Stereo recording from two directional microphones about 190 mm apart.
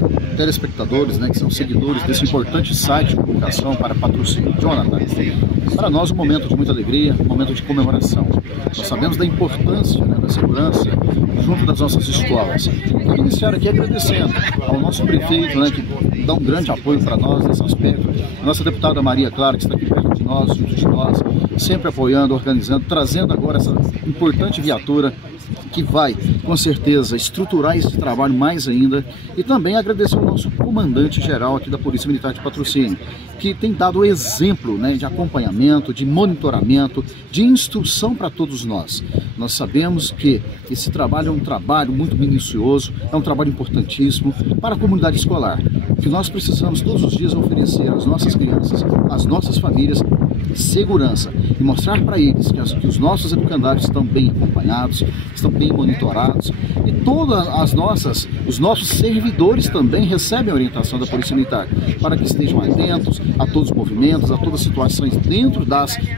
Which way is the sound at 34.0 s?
30° left (ahead or behind).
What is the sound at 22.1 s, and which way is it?
Speech, 15° left (ahead or behind).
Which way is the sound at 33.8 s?
15° left (ahead or behind).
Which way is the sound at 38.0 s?
30° left (ahead or behind).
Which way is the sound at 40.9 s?
25° left (ahead or behind).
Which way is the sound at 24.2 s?
30° left (ahead or behind).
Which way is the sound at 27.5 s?
25° left (ahead or behind).